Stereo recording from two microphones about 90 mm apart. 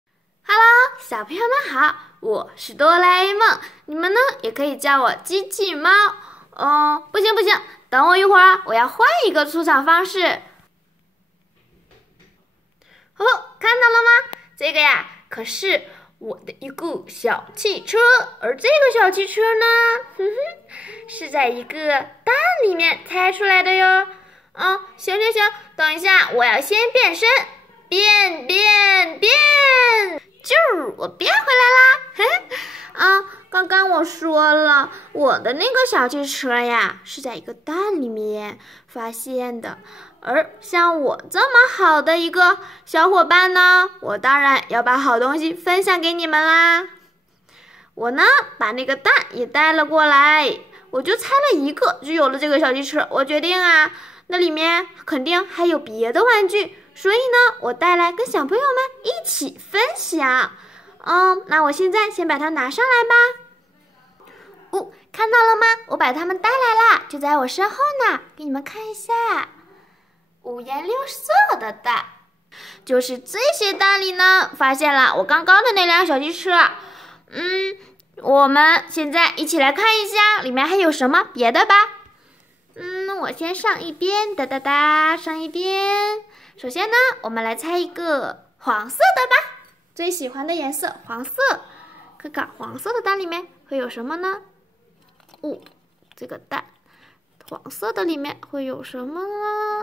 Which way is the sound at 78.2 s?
15° left (ahead or behind).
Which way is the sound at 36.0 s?
Centre (ahead or behind).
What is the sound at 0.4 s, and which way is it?
A child's voice, centre (ahead or behind).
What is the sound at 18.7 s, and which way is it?
Speech, 15° right (ahead or behind).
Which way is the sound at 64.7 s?
Centre (ahead or behind).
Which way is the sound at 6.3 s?
15° right (ahead or behind).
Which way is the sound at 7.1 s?
Centre (ahead or behind).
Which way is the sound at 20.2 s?
15° right (ahead or behind).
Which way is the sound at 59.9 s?
5° right (ahead or behind).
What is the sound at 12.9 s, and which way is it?
A woman's voice, 5° right (ahead or behind).